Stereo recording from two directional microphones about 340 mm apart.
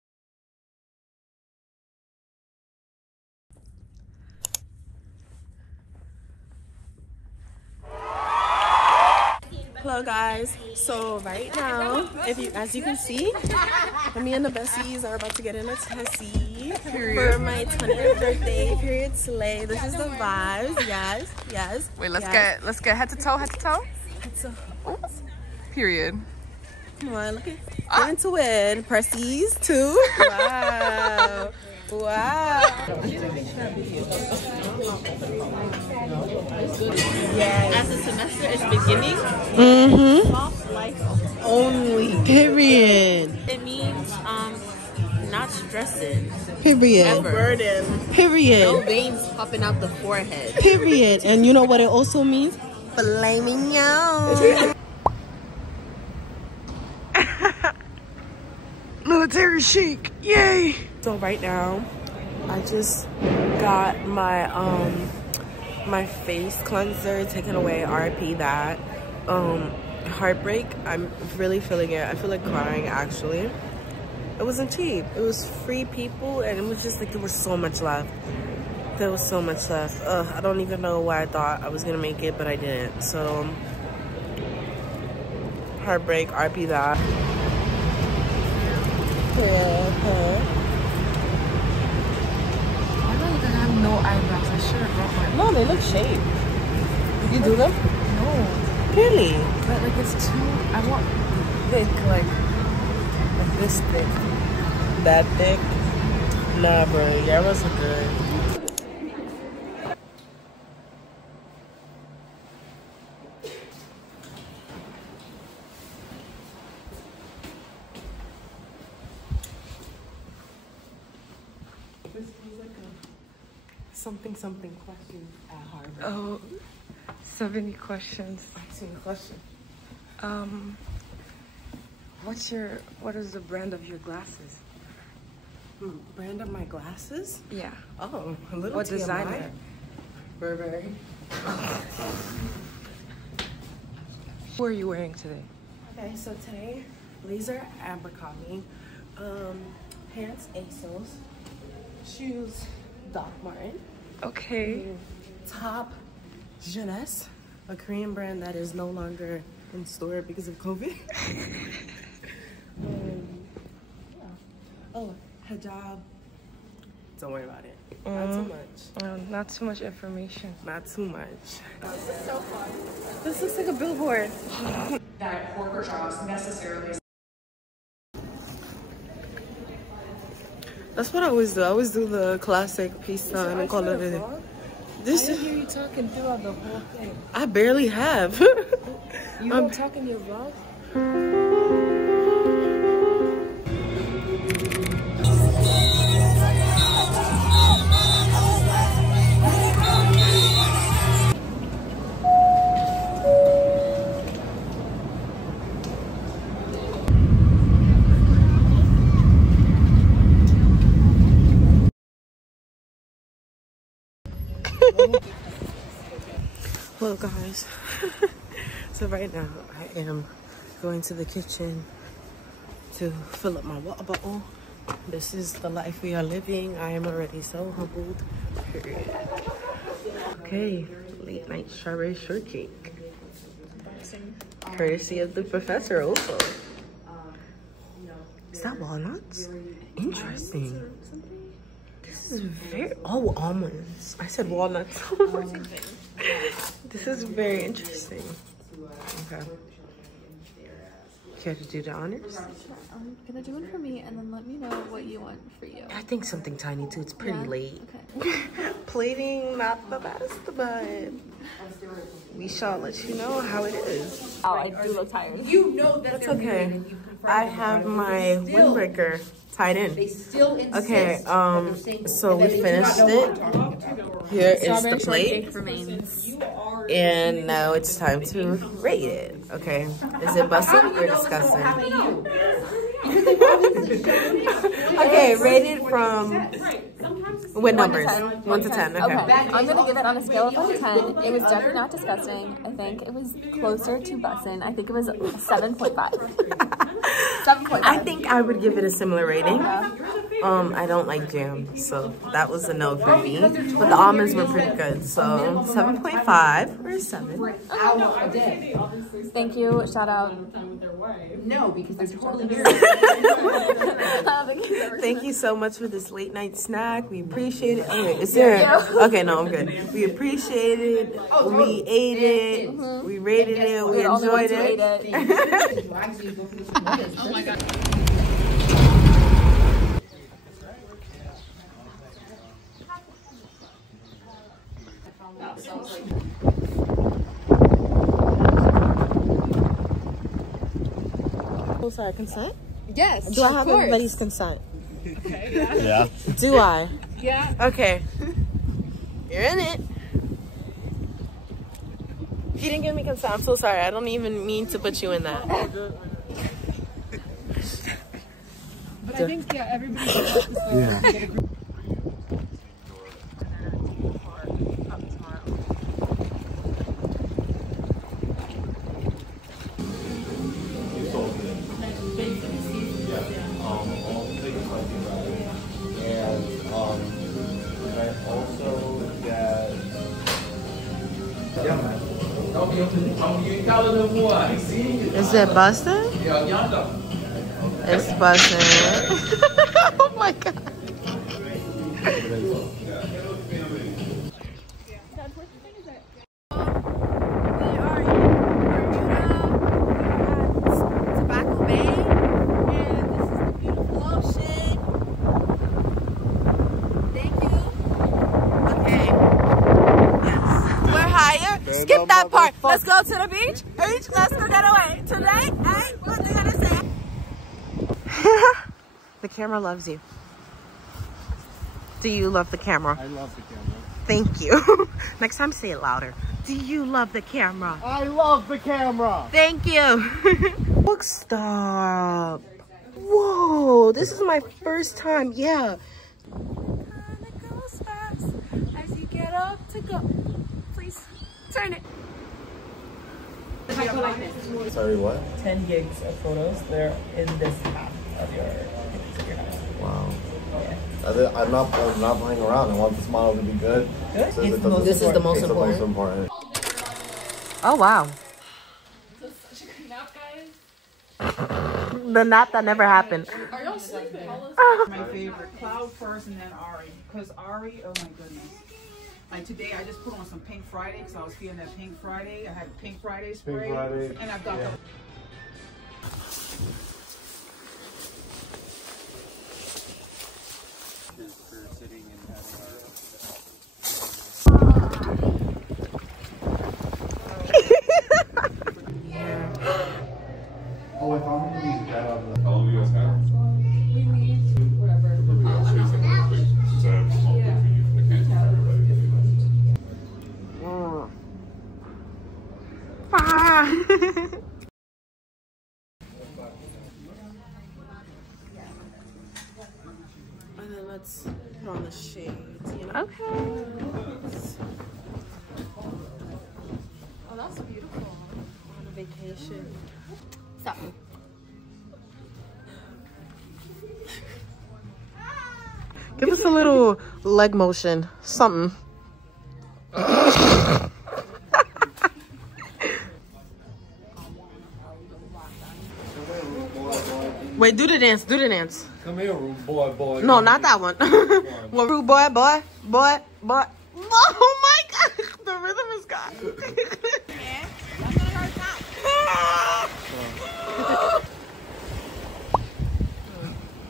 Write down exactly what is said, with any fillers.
Hello guys, so right now, if you as you can see, me and the besties are about to get in a Tessie for my twentieth birthday. Period slay. This is the vibes. Yes, yes. Wait, let's yes. get let's get head to toe, head to toe. Head to toe. Period. Come on, look at ah. get into it. Pressies too. Wow. Wow. Yes. As the semester is beginning, mm-hmm. soft life only. Period. It means um not stressing. Period. No burden. Period. No veins popping out the forehead. Period. And you know what it also means? Flaming yo. Military chic. Yay. So right now, I just got my um my face cleanser taken away. R I P that. Um, heartbreak. I'm really feeling it. I feel like crying actually. It wasn't cheap. It was free people, and it was just like there was so much left. There was so much left. Ugh, I don't even know why I thought I was gonna make it, but I didn't. So heartbreak. R I P that. Yeah. No eyebrows, I should have brought one. No, they look shaved. Did you do them? No. Really? But like it's too, I want thick, like, like this thick. That thick? Nah, bro, your eyebrows look good. Something, something questions at Harvard. Oh, so many questions. So many questions. Um, what's your, what is the brand of your glasses? Hmm, brand of my glasses? Yeah. Oh, a little What T M I. Designer? Burberry. What are you wearing today? Okay, so today, blazer Abercrombie, um, pants ASOS, shoes Doc Martin. Okay. Top Jeunesse, a Korean brand that is no longer in store because of COVID. um, yeah. Oh, hijab. Don't worry about it. Mm. Not too much. Um, not too much information. Not too much. This is so fun. This looks like a billboard. That corporate jobs necessarily. That's what I always do. I always do the classic peace sign and call it a day. This I didn't hear you talking throughout the whole thing. I barely have. You don't talk in your vlog? Well guys, so right now I am going to the kitchen to fill up my water bottle. This is the life we are living. I am already so humbled. Period. Okay, late night strawberry shortcake. Courtesy of the professor also. Is that walnuts? Interesting. This is very, oh, almonds. I said walnuts. This is very interesting. Okay. You have to do the honors? I'm gonna do one for me and then let me know what you want for you. I think something tiny too. It's pretty yeah? late. Okay. Plating, not the best, but we shall let you know how it is. Oh, I do look tired. You know that that's okay. I have my windbreaker tied in. They still insist. Okay, um, so we finished it. Here is the plate. And now it's time to rate it. Okay, is it busting or disgusting? Okay, rated from what numbers? One to ten. Okay. I'm gonna give it on a scale of one to ten. It was definitely not disgusting. I think it was. Closer to bussin'. I think it was seven point five. seven point five. I think I would give it a similar rating. Yeah. Um, I don't like jam, so that was a no for me. But the almonds were pretty good, so seven point five or seven. Okay. Thank you. Shout out. No, because they're totally weird. Thank you so much for this late night snack. We appreciate it. Okay, is there? Okay, no, I'm good. We appreciate it. We ate it. Mm-hmm. We rated it. We enjoyed it. Oh my god. Oh, sorry, consent? Yes. Do I have course. everybody's consent? Okay, yeah. Yeah. Do I? Yeah. Okay. You're in it. You didn't give me consent. I'm so sorry. I don't even mean to put you in that. But I think, yeah, everybody should this way. Yeah. Is it bustin'? It's bustin'. Oh my god. Skip that part. Let's go to the beach. Beach. Let's go get away. Tonight, hey, what they gonna say? The camera loves you. Do you love the camera? I love the camera. Thank you. Next time, say it louder. Do you love the camera? I love the camera. Thank you. Look, stop. Whoa, this is my first time. Yeah. Kinda goes fast as you get up to go. Please. Turn it. Sorry, what? ten gigs of photos. They're in this half of your, of your house. Wow. Yeah. I'm not, I'm not playing around. I want this model to be good. Good? So it most, this is the most important. the most important. Oh, wow. This is such a good nap, guys. The nap that never happened. Are y'all sleeping? Oh. My favorite. Cloud first and then Ari. Because Ari, oh my goodness. Like today, I just put on some Pink Friday because I was feeling that Pink Friday. I had Pink Friday spray, Pink Friday. and I've got yeah. the. For sitting and having our. Oh, I found these cat out of the. How long do you guys have? We need whatever. And then let's put on the shades, you know? Okay. Oh, that's beautiful. On a vacation. Stop. Give us a little leg motion, something. Wait, do the dance, do the dance. Come here, rude boy, boy. No, not that one. Well, rude boy, boy, boy, boy. Oh my god, the rhythm is gone. Yeah, that's gonna hurt now.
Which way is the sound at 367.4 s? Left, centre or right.
Centre.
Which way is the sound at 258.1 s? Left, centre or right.
Centre.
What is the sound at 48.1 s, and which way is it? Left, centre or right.
A woman's voice, centre.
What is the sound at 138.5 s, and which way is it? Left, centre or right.
Speech, centre.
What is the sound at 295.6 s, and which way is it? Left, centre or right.
A woman's voice, centre.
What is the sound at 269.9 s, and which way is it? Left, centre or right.
A woman's voice, left.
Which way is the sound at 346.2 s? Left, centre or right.
Centre.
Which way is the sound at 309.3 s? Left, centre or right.
Centre.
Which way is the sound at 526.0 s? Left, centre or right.
Centre.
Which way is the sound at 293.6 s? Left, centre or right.
Centre.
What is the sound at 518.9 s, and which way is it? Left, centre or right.
Music, centre.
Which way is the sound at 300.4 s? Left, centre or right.
Centre.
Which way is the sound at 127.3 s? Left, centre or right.
Centre.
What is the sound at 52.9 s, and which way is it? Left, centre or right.
A woman's voice, centre.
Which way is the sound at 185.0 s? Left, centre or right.
Centre.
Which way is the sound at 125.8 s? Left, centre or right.
Centre.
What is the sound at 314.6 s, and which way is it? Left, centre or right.
Speech, centre.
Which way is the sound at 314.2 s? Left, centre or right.
Centre.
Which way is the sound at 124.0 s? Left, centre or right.
Centre.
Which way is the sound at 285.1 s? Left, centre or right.
Centre.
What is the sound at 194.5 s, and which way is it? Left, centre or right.
Music, centre.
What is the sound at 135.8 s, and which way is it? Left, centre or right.
A woman's voice, centre.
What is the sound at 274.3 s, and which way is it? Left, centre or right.
A woman's voice, centre.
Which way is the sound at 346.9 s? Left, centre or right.
Left.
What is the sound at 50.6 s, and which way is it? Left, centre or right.
A woman's voice, left.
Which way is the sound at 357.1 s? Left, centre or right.
Centre.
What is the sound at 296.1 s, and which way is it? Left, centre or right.
Speech, centre.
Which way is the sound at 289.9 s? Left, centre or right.
Centre.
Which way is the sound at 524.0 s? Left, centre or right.
Centre.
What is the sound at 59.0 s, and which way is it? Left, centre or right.
A woman's voice, centre.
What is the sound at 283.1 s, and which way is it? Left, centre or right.
Speech, centre.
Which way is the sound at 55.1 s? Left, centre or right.
Centre.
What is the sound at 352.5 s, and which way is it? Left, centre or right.
Speech, centre.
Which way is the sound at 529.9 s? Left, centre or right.
Centre.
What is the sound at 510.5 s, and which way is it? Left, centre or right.
Speech, centre.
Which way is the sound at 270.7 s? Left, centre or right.
Centre.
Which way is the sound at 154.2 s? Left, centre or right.
Centre.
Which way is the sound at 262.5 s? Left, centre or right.
Centre.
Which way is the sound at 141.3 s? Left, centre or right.
Centre.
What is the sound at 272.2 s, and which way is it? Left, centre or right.
A woman's voice, centre.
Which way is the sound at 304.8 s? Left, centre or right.
Centre.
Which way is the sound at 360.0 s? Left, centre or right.
Centre.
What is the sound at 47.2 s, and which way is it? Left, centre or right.
A woman's voice, centre.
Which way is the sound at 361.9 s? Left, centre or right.
Centre.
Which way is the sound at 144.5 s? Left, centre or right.
Centre.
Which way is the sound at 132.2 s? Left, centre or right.
Centre.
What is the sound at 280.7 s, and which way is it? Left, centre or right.
Speech, left.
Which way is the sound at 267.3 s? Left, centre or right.
Centre.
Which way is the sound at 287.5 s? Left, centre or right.
Centre.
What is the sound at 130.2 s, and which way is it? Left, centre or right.
A woman's voice, centre.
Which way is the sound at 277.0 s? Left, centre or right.
Centre.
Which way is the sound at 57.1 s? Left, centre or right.
Centre.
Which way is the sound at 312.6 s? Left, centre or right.
Centre.